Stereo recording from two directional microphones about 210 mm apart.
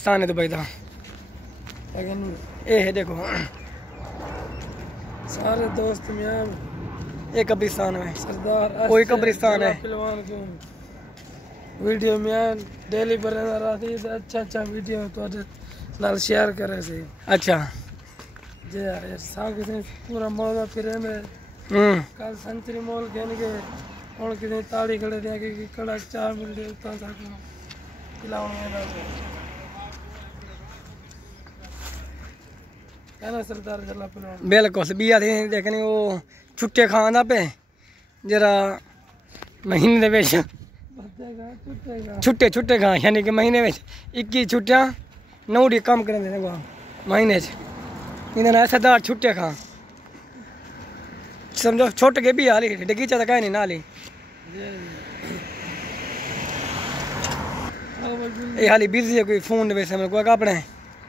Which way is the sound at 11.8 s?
10° left (ahead or behind).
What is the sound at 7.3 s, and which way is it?
Speech, 5° left (ahead or behind).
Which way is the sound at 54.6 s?
50° right (ahead or behind).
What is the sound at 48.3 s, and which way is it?
Speech, 15° right (ahead or behind).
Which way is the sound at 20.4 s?
10° left (ahead or behind).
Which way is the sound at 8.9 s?
5° right (ahead or behind).